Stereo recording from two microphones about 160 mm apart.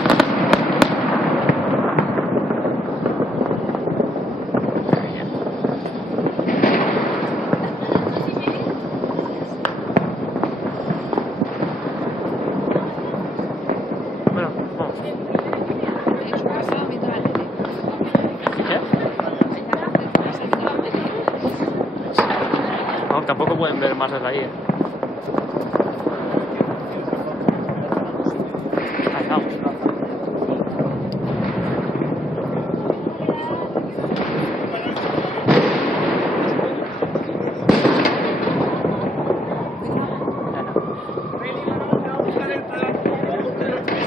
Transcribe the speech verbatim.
Tampoco pueden ver más desde ahí, ¿eh? Ahí vamos.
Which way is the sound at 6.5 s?
60° left (ahead or behind).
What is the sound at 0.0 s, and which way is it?
Fireworks, centre (ahead or behind).